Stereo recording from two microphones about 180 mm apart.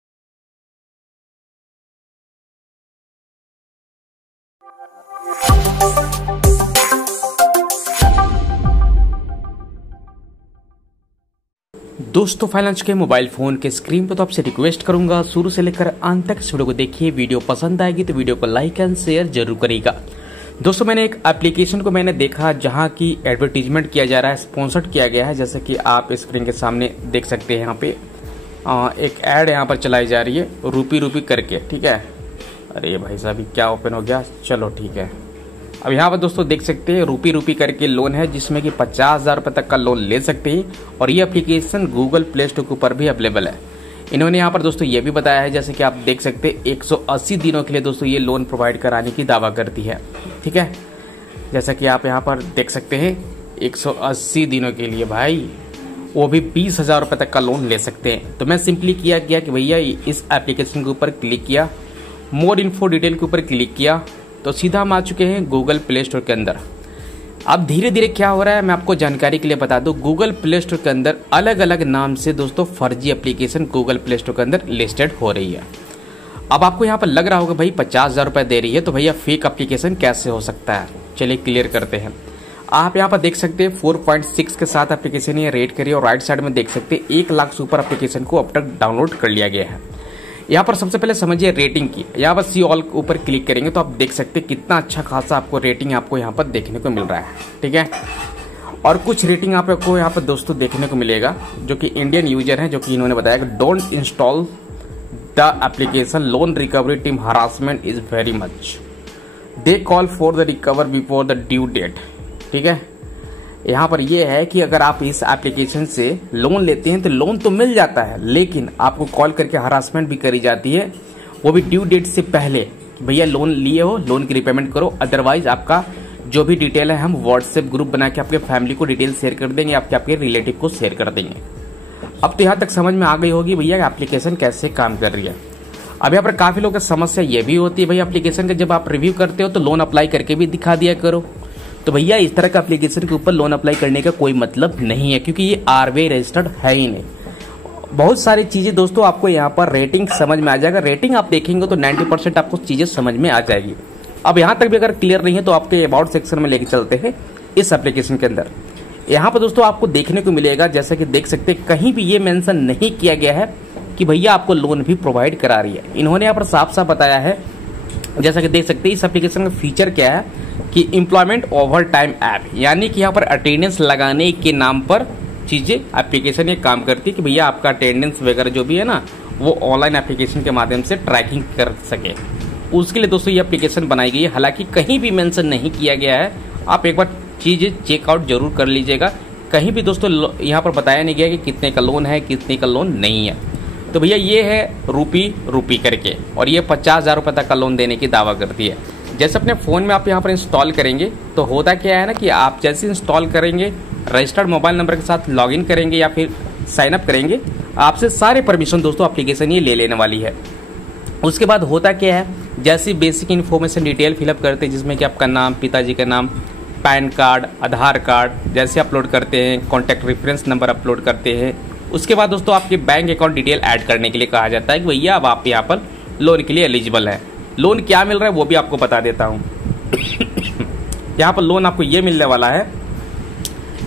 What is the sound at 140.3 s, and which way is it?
Speech, 5° left (ahead or behind).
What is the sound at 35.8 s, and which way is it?
Speech, 5° left (ahead or behind).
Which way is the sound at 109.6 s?
15° left (ahead or behind).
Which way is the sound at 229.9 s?
10° left (ahead or behind).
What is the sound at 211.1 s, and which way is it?
Speech, 5° left (ahead or behind).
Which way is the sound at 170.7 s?
5° left (ahead or behind).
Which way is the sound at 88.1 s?
Centre (ahead or behind).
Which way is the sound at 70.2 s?
Centre (ahead or behind).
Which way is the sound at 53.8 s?
Centre (ahead or behind).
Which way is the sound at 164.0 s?
5° left (ahead or behind).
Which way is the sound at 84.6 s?
10° left (ahead or behind).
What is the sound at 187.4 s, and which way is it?
Speech, 5° left (ahead or behind).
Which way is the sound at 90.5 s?
5° right (ahead or behind).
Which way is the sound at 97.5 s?
5° left (ahead or behind).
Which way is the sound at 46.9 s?
10° left (ahead or behind).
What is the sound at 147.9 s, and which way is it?
Speech, 15° left (ahead or behind).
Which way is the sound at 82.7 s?
10° left (ahead or behind).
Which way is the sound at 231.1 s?
10° left (ahead or behind).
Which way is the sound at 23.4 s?
10° left (ahead or behind).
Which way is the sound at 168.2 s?
5° left (ahead or behind).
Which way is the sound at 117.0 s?
10° left (ahead or behind).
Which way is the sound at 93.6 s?
10° left (ahead or behind).